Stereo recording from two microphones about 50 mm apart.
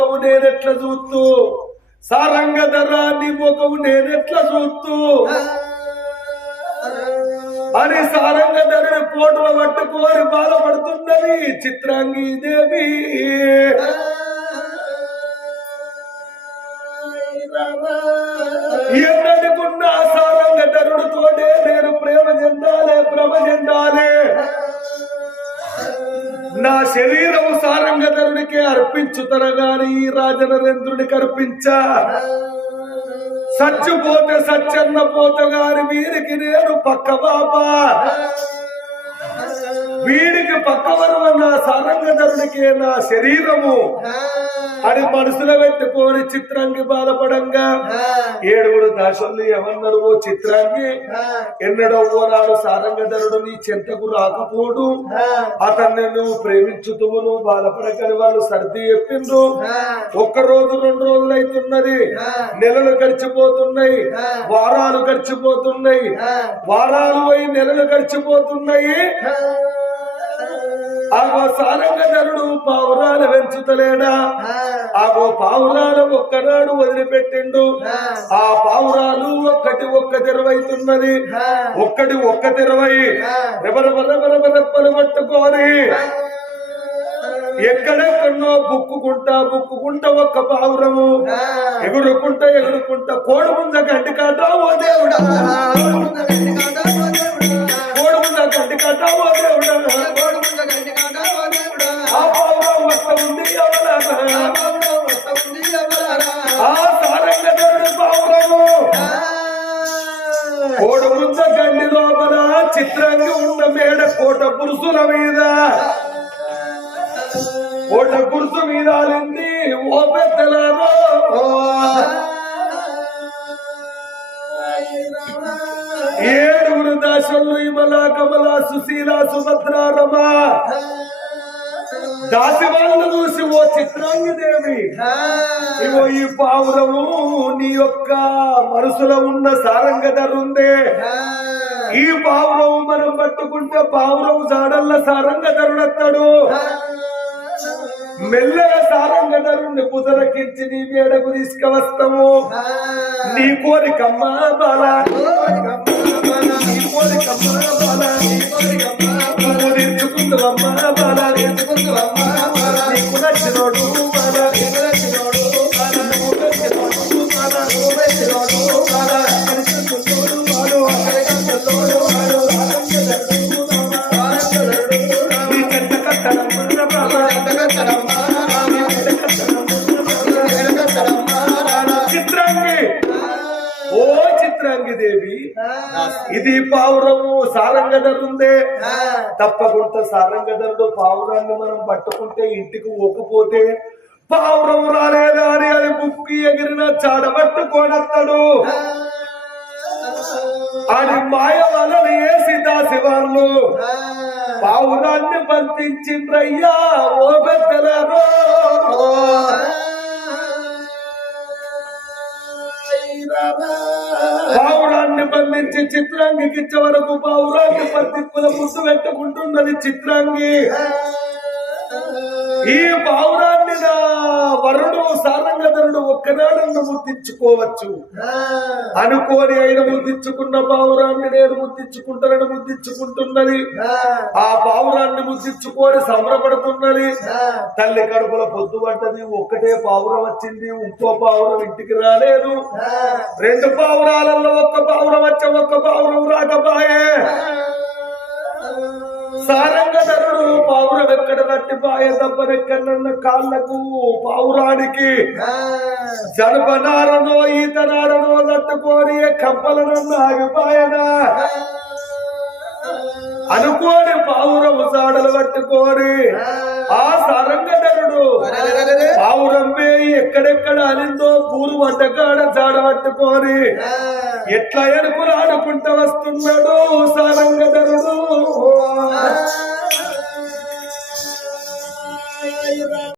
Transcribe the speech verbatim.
నేనెట్లా చూస్తూ సారంగధరాన్ని ముఖం నేనెట్లా చూస్తూ అని సారంగధరుని కోటలు పట్టుకోని బాధపడుతున్నది చిత్రాంగి దేవి. ఎన్ననుకున్న సారంగధరుడితోనే నేను ప్రేమ చెందాలే భ్రమ చెందాలే, నా శరీరం సారంగధరునికి అర్పించుతన గాని రాజనరేంద్రునికి అర్పించా, చచ్చిపోతే సచ్చన్న పోత గాని వీరికి నేను పక్క బాబా, వీడికి పక్కవరవ నా సారంగధరునికే నా శరీరము అని మనసులో పెట్టుకొని చిత్రాంగి బాధపడంగా ఏడుగురు దాసులు ఏమన్నారు, ఓ చిత్రాంగి ఎన్నడవ్వో నాడు సారంగధరుడు నీ చెంతకు రాకపోడు, అతన్ని నువ్వు ప్రేమించుతువు, నువ్వు బాధపడకని వాళ్ళు సర్ది చెప్పిండ్రు. ఒక్క రోజు రెండు రోజులు అవుతున్నది, నెలలు గడిచిపోతున్నాయి, వారాలు గడిచిపోతున్నాయి, వారాలు పోయి నెలలు గడిచిపోతున్నాయి. ఆగో సారంగధరుడు పావురాలు పెంచుతలేడా, ఆగో పావురాలు ఒక్కనాడు వదిలిపెట్టిండు, ఆ పావురాలు ఒక్కటి ఒక్క తెరవైతున్నది, ఒక్కటి ఒక్క తెరవై రెబరబరబరబరప్పలు పట్టుకొని ఎక్కడెక్కడో బుక్కుకుంటా బుక్కుకుంటా ఒక్క పావురము ఎగురుకుంటా ఎగురుకుంటా కోడి ముంద గంటి కాటా ఓ దేవుడా, కోడి ముంద గంటి కాటా ఓ దేవుడా, ఆ పావురం వస్త ఉంది ఎవరారా, ఆ సారంగధరుడు పావురము కోడి ముంద గండి లోపల చిత్రంగా ఉన్న మేడ కోట పురుషుల మీద కోట గుర్తు మీద ఓ పెద్దలారో ఏడుగురు దాసులు ఇమలా కమలా సుశీల సుభద్రారమా దాసి వాళ్ళు చూసి ఓ చిత్రాంగి దేవి ఇగో ఈ పావురము నీ యొక్క మనసులో ఉన్న సారంగధరుందే, ఈ పావురం మనం పట్టుకుంటే పావురం జాడల్ల సారంగధరుడత్తాడు, మెల్లగా సారంగధరుణ్ణి కుదరకించి నీ మేడకు తీసుకువస్తాము, నీ కోరికమ్మా బాలా నీ కోరికమ్మా బాలా నువ్వు తెచ్చుకుందువమ్మా బాలా నీకు నచ్చినోడు బాలా నువ్వు నచ్చినోడు బాలా నువ్వు నచ్చినోడు బాలా అక్కడికంతోడు వాడు అక్కడికంతోడు వాడు నీ చెట్ట కట్టడమ్మా బాలా చిత్రాంగి ఓ చిత్రాంగి దేవి ఇది పావురము సారంగధరుందే, తప్పకుండా సారంగధరుడు పావురాన్ని మనం పట్టుకుంటే ఇంటికి పోకపోతే పావురం రాలేదా అని అది బుక్కి ఎగిరిన చాడబట్టుకోనస్తాడు అని మాయ వలని వేసి దాసి వాళ్ళు పావురాన్ని బంధించిండ్రయ్యా ఓ పెద్దలారో. పావురాన్ని బంధించి చిత్రాంగికి ఇచ్చే వరకు పావురాన్ని పత్తిప్పుల ముద్దు పెట్టుకుంటున్నది చిత్రాంగి. ఈ పావురాన్ని నా వరుడు సారంగధరుడు ఒక్కనాడన్న ముద్దించుకోవచ్చు అనుకోని ఆయన ముద్దించుకున్న పావురాన్ని నేను ముద్దించుకుంటానని ముద్దించుకుంటున్నది. ఆ పావురాన్ని ముద్దించుకొని సంబరపడుతున్నది. తల్లి కడుపుల పొద్దు పడ్డది, ఒక్కటే పావురం వచ్చింది, ఇంకో పావురం ఇంటికి రాలేదు. రెండు పావురాలలో ఒక్క పావురం వచ్చే ఒక్క పావురం రాకపాయే. సారంగధరుడు పావురం ఎక్కడ నట్టిపాయ దెబ్బనెక్కడన్న కాళ్లకు పావురానికి జనపనారనో ఈతనారనో నట్టుకొని కంపలనన్న ఆగిపాయనా అనుకోని పావురము జాడలు పట్టుకోని ఆ సారంగధరుడు పావురం పోయి ఎక్కడెక్కడ అలిందో పూరు వంటకాడ జాడ పట్టుకొని ఎట్లా ఎరుకులు ఆడుకుంటూ వస్తున్నాడు సారంగధరుడు.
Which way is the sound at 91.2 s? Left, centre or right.
Left.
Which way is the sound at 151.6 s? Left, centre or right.
Left.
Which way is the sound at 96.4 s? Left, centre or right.
Centre.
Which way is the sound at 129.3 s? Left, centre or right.
Left.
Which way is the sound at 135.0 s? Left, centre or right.
Left.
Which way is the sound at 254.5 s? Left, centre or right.
Left.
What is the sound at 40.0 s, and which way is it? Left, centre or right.
A man's voice, left.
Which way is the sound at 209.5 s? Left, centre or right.
Left.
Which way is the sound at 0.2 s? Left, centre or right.
Left.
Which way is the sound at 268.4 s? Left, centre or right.
Centre.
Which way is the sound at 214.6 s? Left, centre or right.
Left.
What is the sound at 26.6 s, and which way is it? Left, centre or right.
A man's voice, left.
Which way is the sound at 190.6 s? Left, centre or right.
Left.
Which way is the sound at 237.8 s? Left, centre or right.
Left.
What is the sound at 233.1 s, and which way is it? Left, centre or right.
Music, left.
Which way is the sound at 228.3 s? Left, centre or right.
Left.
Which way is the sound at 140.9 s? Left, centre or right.
Left.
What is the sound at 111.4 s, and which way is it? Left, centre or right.
Music, left.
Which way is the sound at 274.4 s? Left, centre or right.
Left.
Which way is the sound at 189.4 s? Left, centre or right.
Left.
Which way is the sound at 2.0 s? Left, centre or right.
Left.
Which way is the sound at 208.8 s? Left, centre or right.
Centre.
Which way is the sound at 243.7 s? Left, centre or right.
Left.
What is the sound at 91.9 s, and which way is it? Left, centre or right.
A man's voice, left.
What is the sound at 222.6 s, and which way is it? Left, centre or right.
Music, left.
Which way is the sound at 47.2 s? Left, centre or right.
Left.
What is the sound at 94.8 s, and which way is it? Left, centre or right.
Music, centre.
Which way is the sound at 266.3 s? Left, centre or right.
Centre.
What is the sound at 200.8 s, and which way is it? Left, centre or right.
Speech, left.